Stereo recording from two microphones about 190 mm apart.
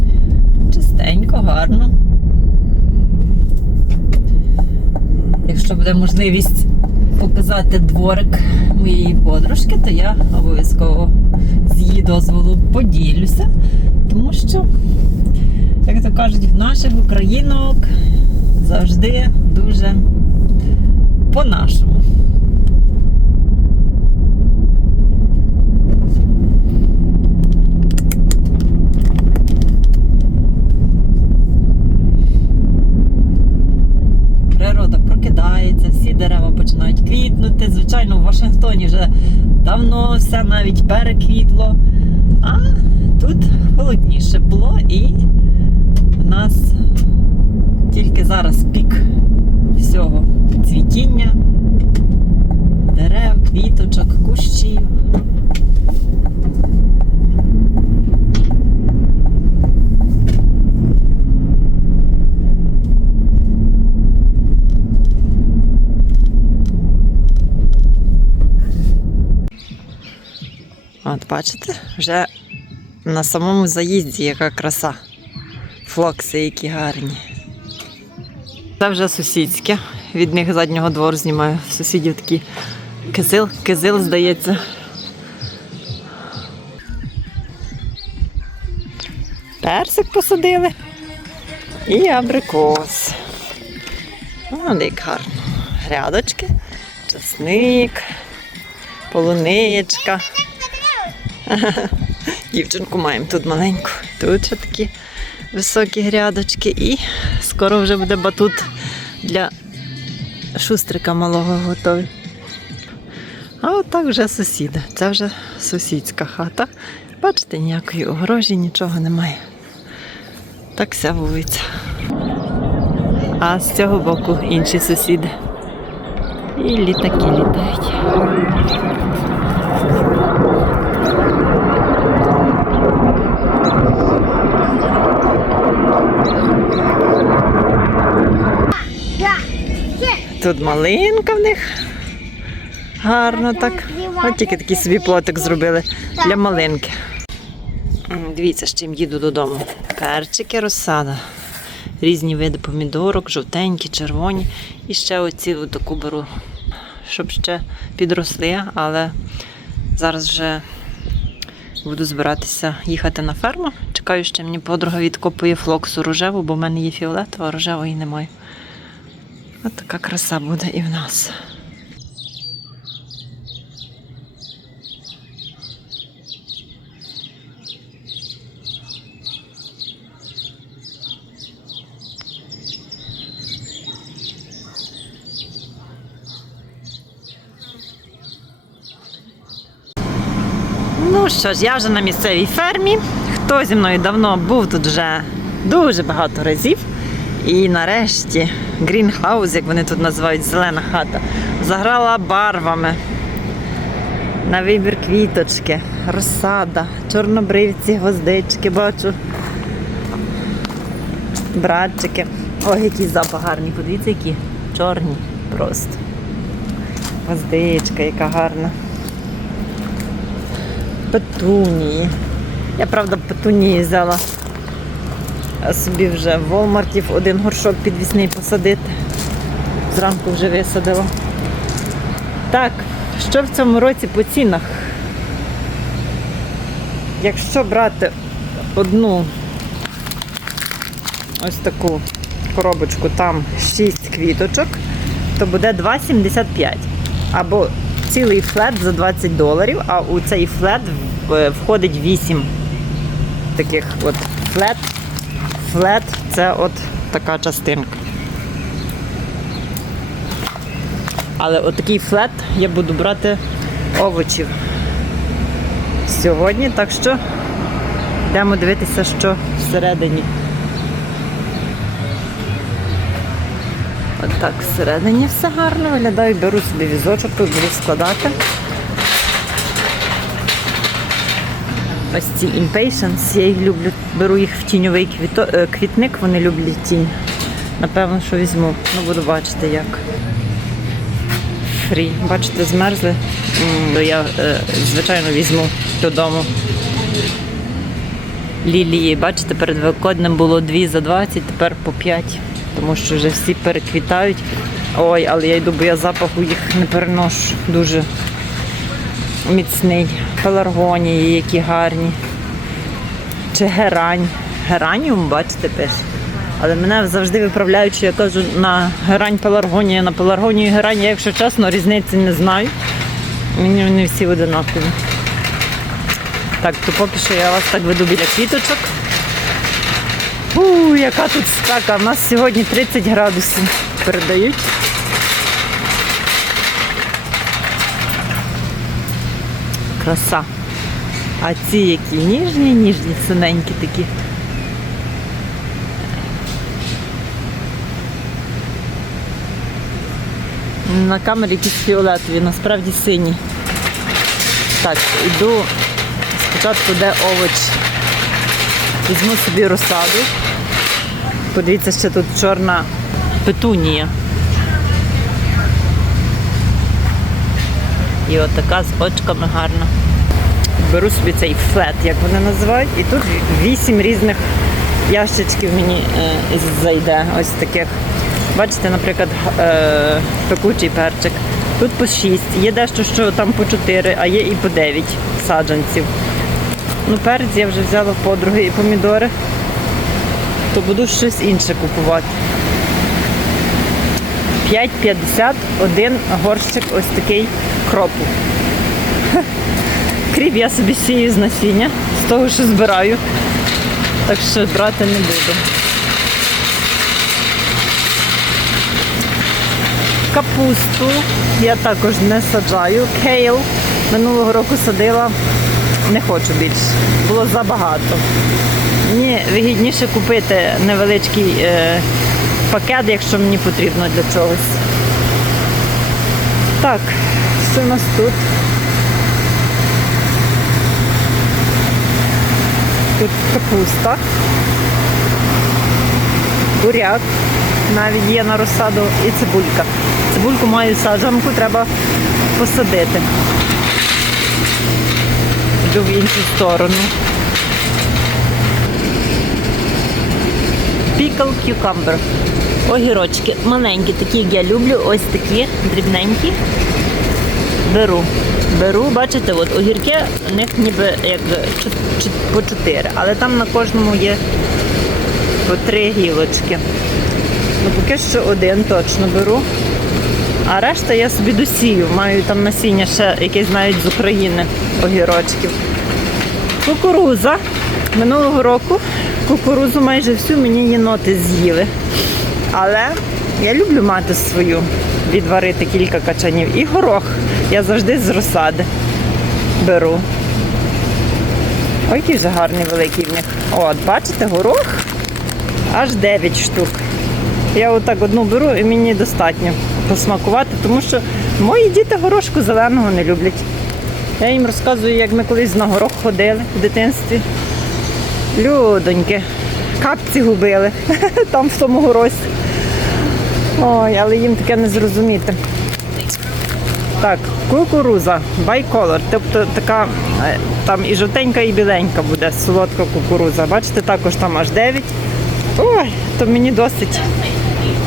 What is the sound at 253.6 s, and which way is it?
Speech, 15° right (ahead or behind).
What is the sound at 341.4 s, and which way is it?
Speech, 10° right (ahead or behind).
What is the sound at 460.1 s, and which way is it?
Speech, 25° right (ahead or behind).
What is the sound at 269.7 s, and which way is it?
Speech, 30° right (ahead or behind).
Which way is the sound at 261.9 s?
20° right (ahead or behind).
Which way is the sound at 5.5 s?
25° right (ahead or behind).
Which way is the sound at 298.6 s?
Centre (ahead or behind).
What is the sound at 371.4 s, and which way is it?
Speech, 5° right (ahead or behind).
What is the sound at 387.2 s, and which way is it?
Speech, 5° right (ahead or behind).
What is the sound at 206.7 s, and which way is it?
Speech, 15° right (ahead or behind).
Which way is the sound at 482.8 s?
15° right (ahead or behind).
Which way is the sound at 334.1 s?
20° right (ahead or behind).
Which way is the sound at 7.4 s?
20° right (ahead or behind).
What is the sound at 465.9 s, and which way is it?
Speech, 10° right (ahead or behind).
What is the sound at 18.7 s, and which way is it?
Speech, 25° right (ahead or behind).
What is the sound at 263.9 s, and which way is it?
Speech, 10° right (ahead or behind).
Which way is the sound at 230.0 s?
20° right (ahead or behind).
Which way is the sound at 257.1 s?
25° right (ahead or behind).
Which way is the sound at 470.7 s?
10° right (ahead or behind).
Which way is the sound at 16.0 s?
30° right (ahead or behind).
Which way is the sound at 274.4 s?
10° right (ahead or behind).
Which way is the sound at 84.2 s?
10° right (ahead or behind).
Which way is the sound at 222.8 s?
10° right (ahead or behind).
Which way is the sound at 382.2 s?
5° right (ahead or behind).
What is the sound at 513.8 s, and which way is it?
Speech, 10° right (ahead or behind).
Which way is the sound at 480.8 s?
15° right (ahead or behind).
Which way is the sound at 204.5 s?
5° right (ahead or behind).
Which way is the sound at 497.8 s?
10° right (ahead or behind).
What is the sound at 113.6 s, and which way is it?
Speech, centre (ahead or behind).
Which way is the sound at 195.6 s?
5° right (ahead or behind).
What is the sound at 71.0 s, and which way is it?
Speech, 10° left (ahead or behind).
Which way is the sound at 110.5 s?
15° left (ahead or behind).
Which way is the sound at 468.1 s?
10° right (ahead or behind).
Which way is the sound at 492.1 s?
10° right (ahead or behind).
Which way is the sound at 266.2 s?
10° right (ahead or behind).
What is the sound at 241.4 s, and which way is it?
Speech, 25° right (ahead or behind).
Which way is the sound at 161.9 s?
10° right (ahead or behind).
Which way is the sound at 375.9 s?
30° right (ahead or behind).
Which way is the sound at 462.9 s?
15° right (ahead or behind).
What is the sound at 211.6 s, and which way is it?
Speech, 15° right (ahead or behind).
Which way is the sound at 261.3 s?
35° right (ahead or behind).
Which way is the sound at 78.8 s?
5° right (ahead or behind).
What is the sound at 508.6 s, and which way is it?
Speech, 5° right (ahead or behind).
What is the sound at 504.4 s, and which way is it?
Speech, 25° right (ahead or behind).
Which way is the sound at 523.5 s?
5° right (ahead or behind).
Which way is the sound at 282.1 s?
20° right (ahead or behind).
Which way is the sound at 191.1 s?
Centre (ahead or behind).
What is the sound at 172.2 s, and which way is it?
Bird, 55° right (ahead or behind).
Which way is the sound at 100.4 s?
40° left (ahead or behind).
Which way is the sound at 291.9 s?
Centre (ahead or behind).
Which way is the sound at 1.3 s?
30° right (ahead or behind).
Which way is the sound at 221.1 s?
25° right (ahead or behind).